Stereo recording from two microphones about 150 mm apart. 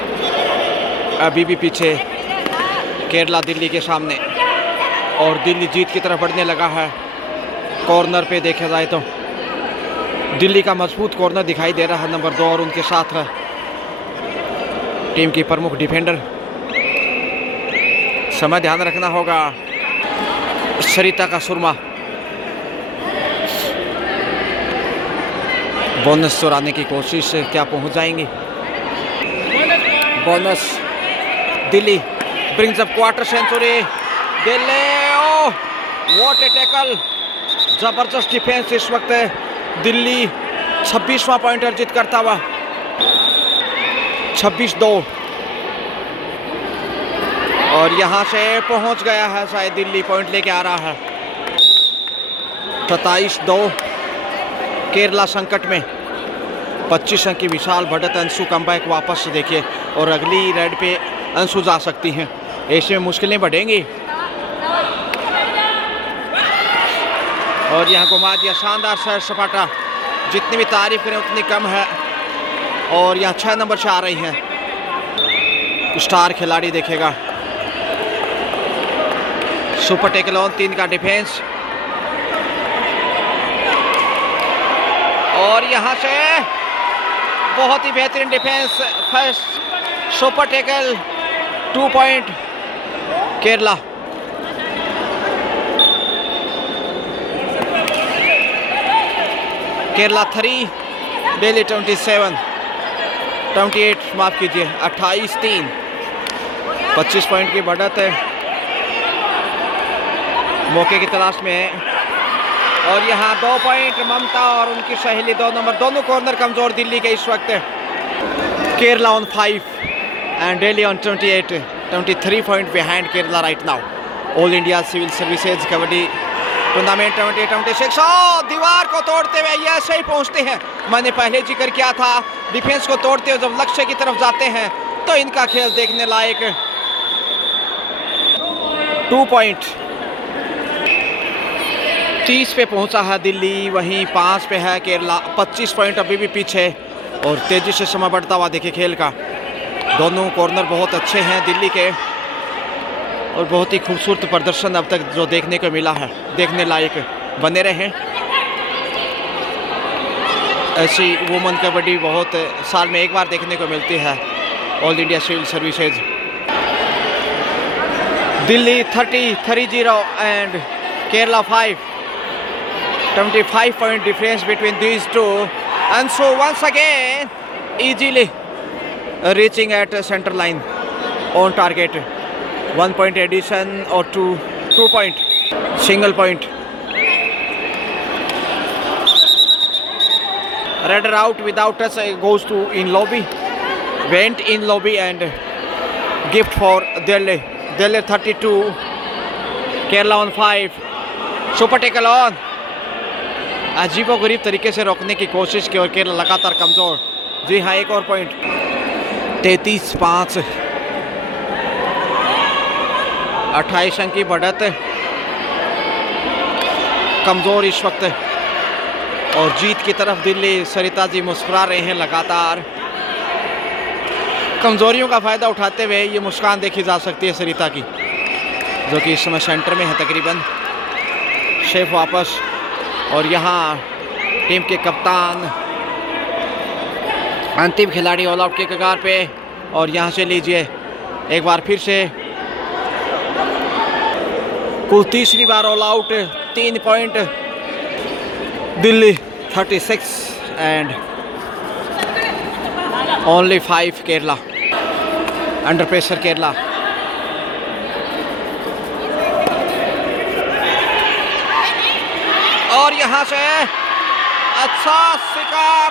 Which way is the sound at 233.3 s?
5° left (ahead or behind).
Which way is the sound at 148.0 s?
20° right (ahead or behind).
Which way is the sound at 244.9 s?
5° right (ahead or behind).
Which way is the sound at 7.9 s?
5° right (ahead or behind).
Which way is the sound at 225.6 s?
Centre (ahead or behind).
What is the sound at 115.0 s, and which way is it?
Speech, 10° right (ahead or behind).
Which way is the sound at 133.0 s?
5° right (ahead or behind).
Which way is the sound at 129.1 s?
5° right (ahead or behind).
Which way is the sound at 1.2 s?
5° right (ahead or behind).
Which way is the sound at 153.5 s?
5° left (ahead or behind).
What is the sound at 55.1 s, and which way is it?
A man's voice, 5° right (ahead or behind).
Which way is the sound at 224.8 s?
15° right (ahead or behind).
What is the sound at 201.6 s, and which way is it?
Speech, 5° right (ahead or behind).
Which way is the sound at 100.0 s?
5° right (ahead or behind).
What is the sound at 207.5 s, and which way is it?
Speech, 10° right (ahead or behind).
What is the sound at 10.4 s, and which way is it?
Speech, 10° right (ahead or behind).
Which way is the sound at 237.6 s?
5° right (ahead or behind).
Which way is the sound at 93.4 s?
Centre (ahead or behind).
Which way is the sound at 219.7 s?
15° right (ahead or behind).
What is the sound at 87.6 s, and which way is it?
Speech, centre (ahead or behind).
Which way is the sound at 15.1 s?
10° right (ahead or behind).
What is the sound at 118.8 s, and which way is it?
A man's voice, 5° right (ahead or behind).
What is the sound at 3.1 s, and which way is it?
Speech, centre (ahead or behind).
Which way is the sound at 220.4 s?
Centre (ahead or behind).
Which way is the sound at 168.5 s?
5° left (ahead or behind).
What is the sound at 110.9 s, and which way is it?
Speech, 10° right (ahead or behind).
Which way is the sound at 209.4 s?
5° right (ahead or behind).